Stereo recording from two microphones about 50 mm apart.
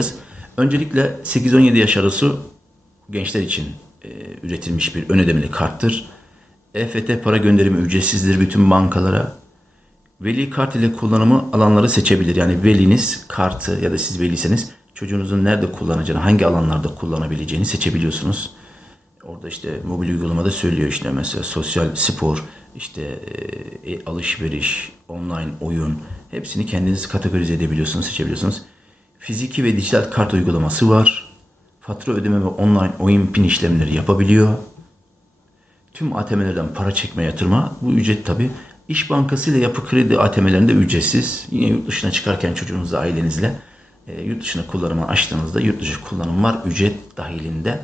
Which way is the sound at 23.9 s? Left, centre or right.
Centre.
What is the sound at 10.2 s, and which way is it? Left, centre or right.
Speech, right.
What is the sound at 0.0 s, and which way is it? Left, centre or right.
Speech, centre.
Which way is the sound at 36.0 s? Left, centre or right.
Right.